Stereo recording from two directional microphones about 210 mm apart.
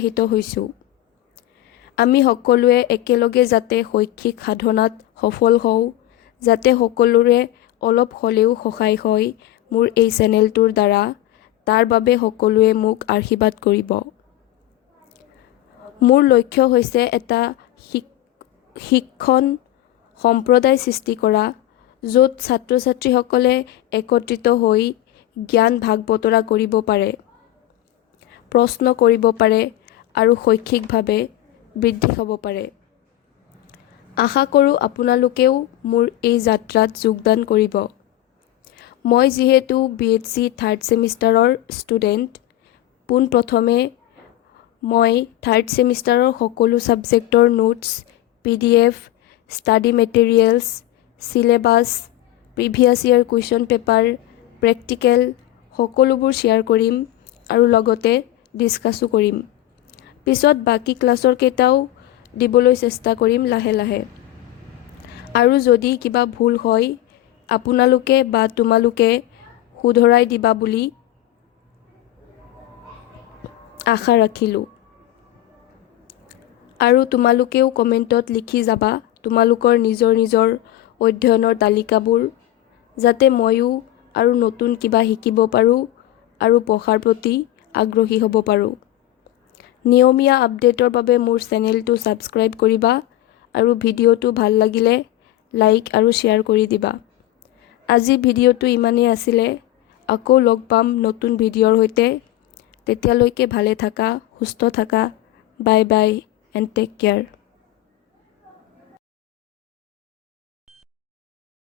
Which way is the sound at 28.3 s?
50° left (ahead or behind).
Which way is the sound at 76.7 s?
50° left (ahead or behind).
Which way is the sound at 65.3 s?
50° left (ahead or behind).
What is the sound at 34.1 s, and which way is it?
A woman's voice, 50° left (ahead or behind).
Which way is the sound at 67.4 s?
50° left (ahead or behind).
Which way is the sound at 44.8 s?
50° left (ahead or behind).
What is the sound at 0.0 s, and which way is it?
Speech, 50° left (ahead or behind).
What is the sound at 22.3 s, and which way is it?
A woman's voice, 45° left (ahead or behind).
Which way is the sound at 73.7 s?
50° left (ahead or behind).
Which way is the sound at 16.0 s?
45° left (ahead or behind).